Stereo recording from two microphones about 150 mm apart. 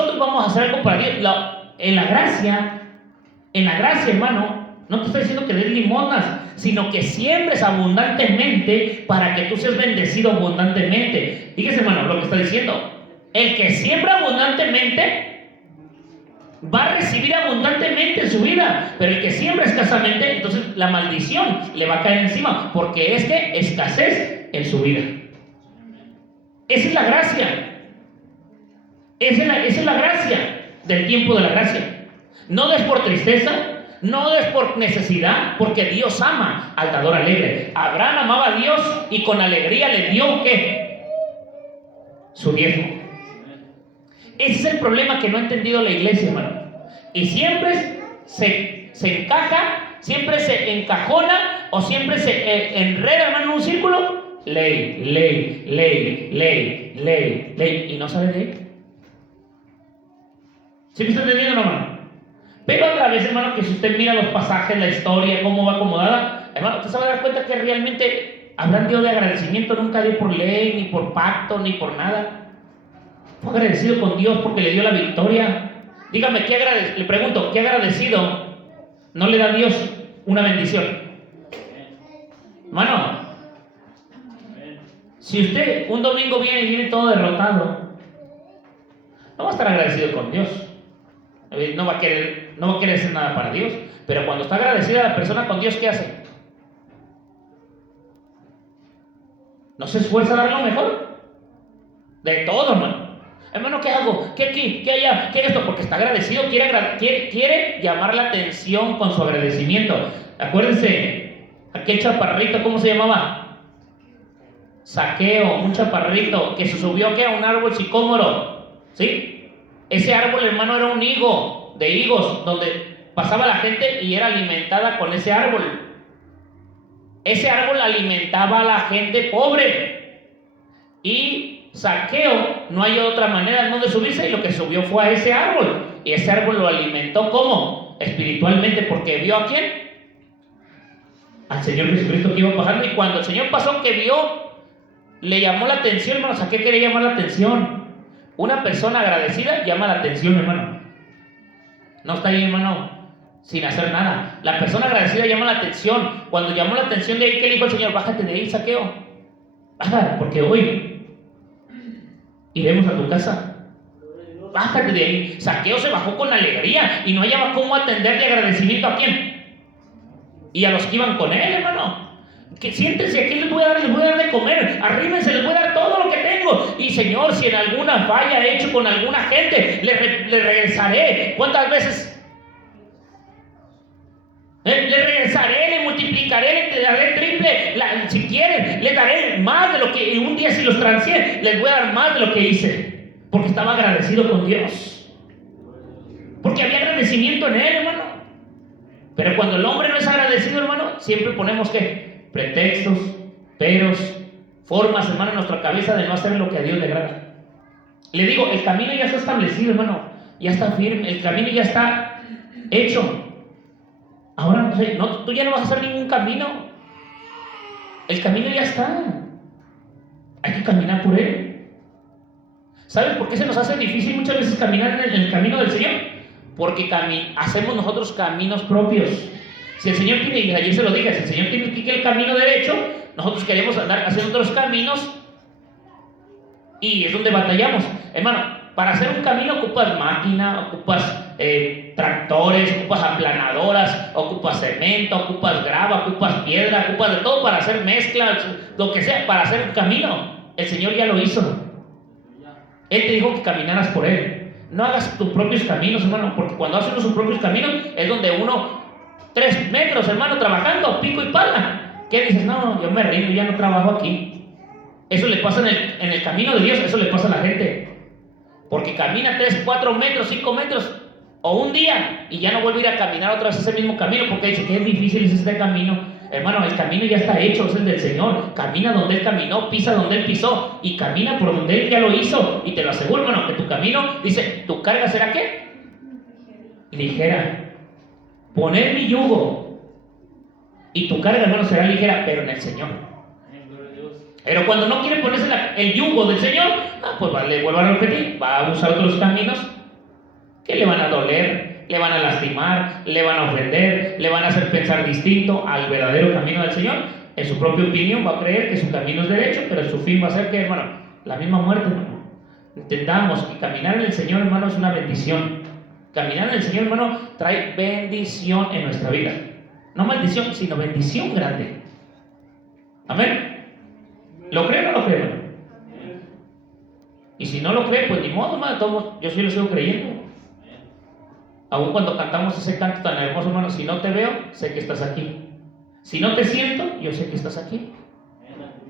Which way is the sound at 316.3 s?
35° right (ahead or behind).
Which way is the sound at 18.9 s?
35° right (ahead or behind).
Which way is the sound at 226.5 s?
30° right (ahead or behind).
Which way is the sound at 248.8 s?
35° right (ahead or behind).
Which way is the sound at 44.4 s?
30° right (ahead or behind).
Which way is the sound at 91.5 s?
35° right (ahead or behind).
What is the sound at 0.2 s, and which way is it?
A man's voice, 35° right (ahead or behind).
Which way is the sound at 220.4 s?
35° right (ahead or behind).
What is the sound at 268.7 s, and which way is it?
A man's voice, 30° right (ahead or behind).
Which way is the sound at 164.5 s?
35° right (ahead or behind).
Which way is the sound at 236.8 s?
30° right (ahead or behind).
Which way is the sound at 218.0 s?
35° right (ahead or behind).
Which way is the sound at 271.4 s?
30° right (ahead or behind).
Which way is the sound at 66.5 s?
30° right (ahead or behind).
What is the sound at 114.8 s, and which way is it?
Speech, 35° right (ahead or behind).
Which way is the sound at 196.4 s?
30° right (ahead or behind).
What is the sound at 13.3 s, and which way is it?
A woman's voice, 30° right (ahead or behind).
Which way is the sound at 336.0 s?
30° right (ahead or behind).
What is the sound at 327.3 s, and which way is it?
Speech, 35° right (ahead or behind).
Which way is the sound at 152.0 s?
35° right (ahead or behind).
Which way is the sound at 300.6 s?
30° right (ahead or behind).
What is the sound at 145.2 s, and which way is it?
A man's voice, 30° right (ahead or behind).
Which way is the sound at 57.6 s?
30° right (ahead or behind).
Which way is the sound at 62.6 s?
30° right (ahead or behind).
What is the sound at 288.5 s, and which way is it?
A man's voice, 35° right (ahead or behind).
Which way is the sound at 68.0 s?
35° right (ahead or behind).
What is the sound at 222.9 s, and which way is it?
A man's voice, 30° right (ahead or behind).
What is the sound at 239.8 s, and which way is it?
A man's voice, 35° right (ahead or behind).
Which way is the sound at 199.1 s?
35° right (ahead or behind).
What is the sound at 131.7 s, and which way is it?
Speech, 35° right (ahead or behind).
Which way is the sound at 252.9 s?
35° right (ahead or behind).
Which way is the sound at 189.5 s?
30° right (ahead or behind).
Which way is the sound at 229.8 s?
35° right (ahead or behind).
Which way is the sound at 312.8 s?
35° right (ahead or behind).